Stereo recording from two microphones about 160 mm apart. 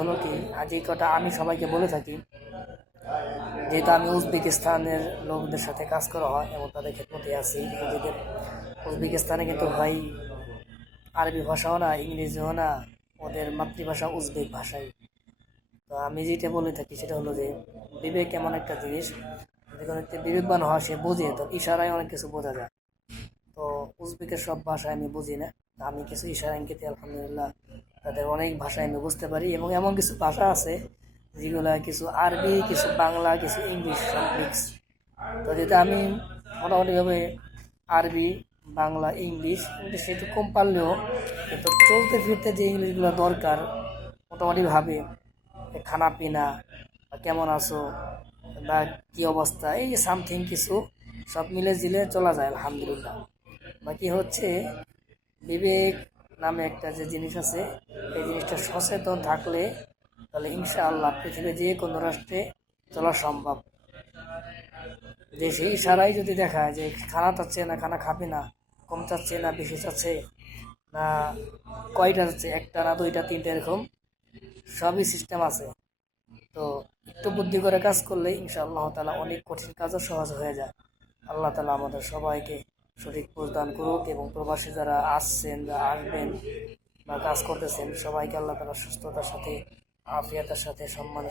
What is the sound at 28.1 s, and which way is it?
A woman's voice, 20° right (ahead or behind).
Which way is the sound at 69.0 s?
20° right (ahead or behind).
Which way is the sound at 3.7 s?
20° right (ahead or behind).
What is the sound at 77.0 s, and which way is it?
Speech, 20° right (ahead or behind).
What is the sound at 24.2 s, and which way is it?
Speech, 20° right (ahead or behind).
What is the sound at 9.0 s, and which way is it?
Speech, 15° right (ahead or behind).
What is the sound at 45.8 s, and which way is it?
A woman's voice, 20° right (ahead or behind).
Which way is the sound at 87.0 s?
15° right (ahead or behind).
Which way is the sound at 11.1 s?
15° right (ahead or behind).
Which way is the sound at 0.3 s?
20° right (ahead or behind).